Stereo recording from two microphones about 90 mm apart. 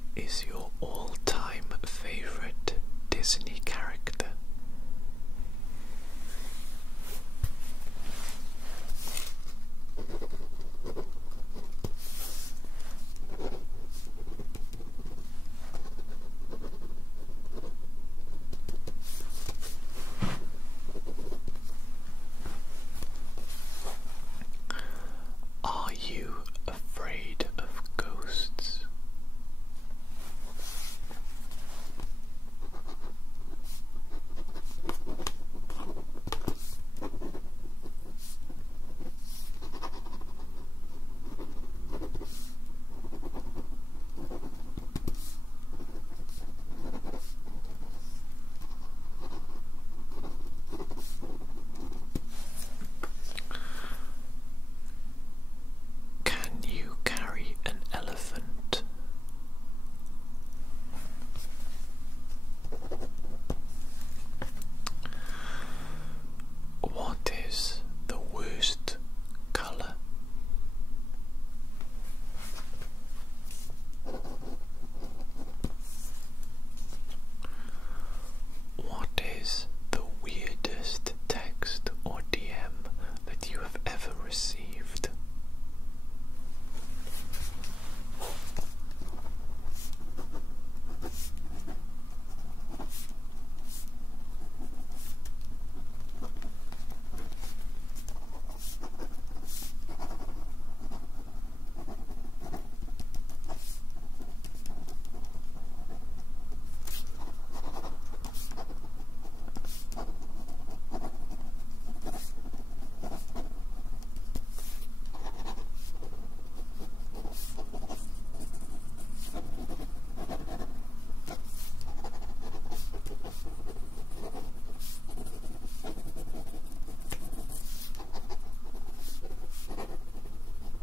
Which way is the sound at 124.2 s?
35° left (ahead or behind).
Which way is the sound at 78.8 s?
Centre (ahead or behind).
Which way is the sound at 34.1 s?
40° left (ahead or behind).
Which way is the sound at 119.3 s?
40° left (ahead or behind).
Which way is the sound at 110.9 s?
40° left (ahead or behind).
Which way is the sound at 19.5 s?
35° left (ahead or behind).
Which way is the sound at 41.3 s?
35° left (ahead or behind).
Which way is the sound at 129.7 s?
40° left (ahead or behind).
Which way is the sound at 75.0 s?
35° left (ahead or behind).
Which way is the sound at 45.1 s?
35° left (ahead or behind).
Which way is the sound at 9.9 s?
35° left (ahead or behind).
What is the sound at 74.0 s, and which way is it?
Writing, 40° left (ahead or behind).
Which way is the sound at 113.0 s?
40° left (ahead or behind).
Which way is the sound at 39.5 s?
40° left (ahead or behind).